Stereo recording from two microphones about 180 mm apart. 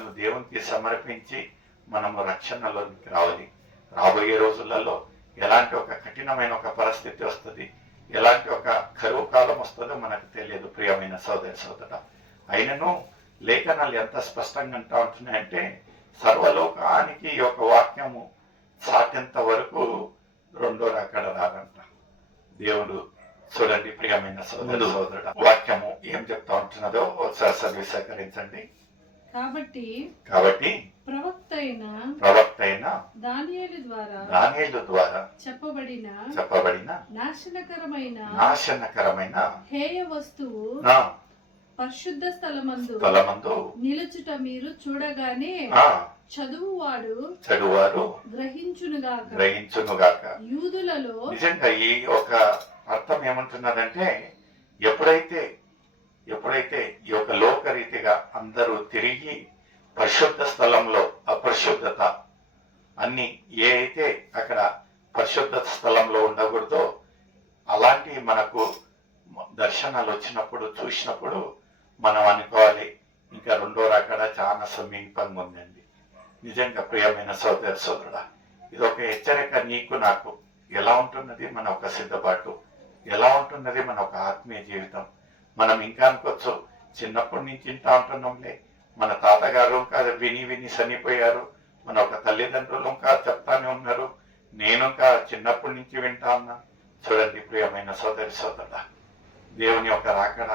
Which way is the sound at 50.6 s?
40° left (ahead or behind).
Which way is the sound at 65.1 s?
20° right (ahead or behind).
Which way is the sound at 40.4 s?
40° left (ahead or behind).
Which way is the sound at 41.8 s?
40° left (ahead or behind).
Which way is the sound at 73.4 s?
20° right (ahead or behind).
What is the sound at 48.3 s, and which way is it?
A woman's voice, 40° left (ahead or behind).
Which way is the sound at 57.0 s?
20° right (ahead or behind).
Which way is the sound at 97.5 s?
20° right (ahead or behind).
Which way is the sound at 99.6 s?
20° right (ahead or behind).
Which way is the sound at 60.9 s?
20° right (ahead or behind).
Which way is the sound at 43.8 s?
40° left (ahead or behind).